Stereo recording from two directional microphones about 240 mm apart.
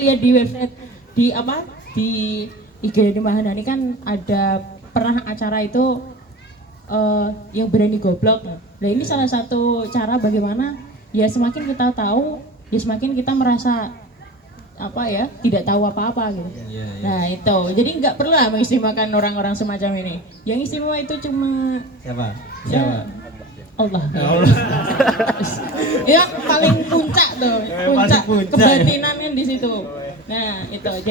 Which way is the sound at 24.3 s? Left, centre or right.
Left.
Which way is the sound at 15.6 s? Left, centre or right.
Left.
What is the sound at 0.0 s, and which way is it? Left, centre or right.
A woman's voice, left.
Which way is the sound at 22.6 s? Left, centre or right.
Left.